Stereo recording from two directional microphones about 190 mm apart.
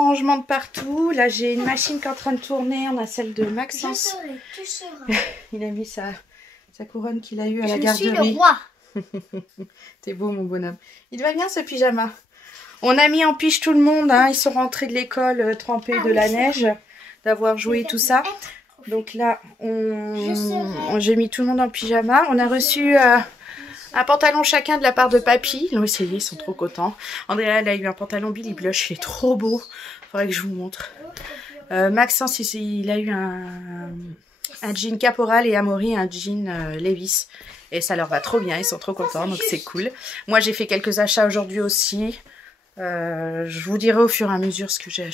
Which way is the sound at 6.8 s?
15° left (ahead or behind).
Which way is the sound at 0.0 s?
5° right (ahead or behind).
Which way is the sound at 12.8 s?
Centre (ahead or behind).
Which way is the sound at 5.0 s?
Centre (ahead or behind).